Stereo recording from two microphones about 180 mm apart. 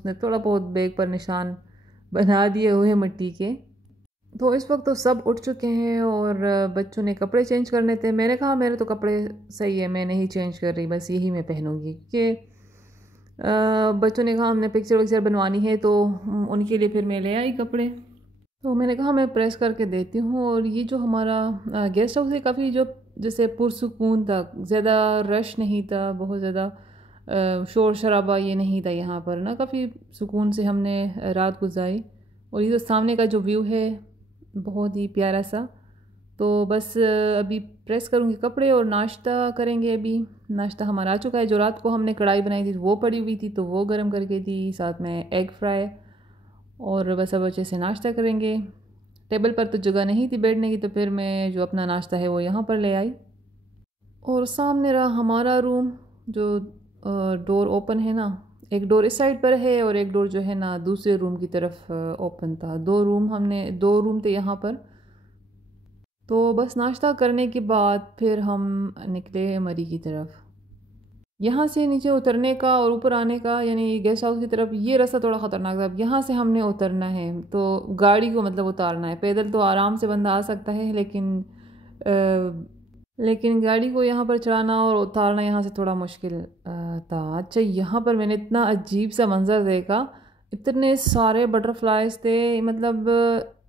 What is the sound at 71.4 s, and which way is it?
Speech, 30° right (ahead or behind).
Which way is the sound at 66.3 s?
30° right (ahead or behind).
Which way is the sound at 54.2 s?
30° right (ahead or behind).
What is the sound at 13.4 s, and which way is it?
Speech, 25° right (ahead or behind).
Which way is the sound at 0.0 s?
25° right (ahead or behind).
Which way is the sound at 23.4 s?
30° right (ahead or behind).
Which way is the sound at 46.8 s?
30° right (ahead or behind).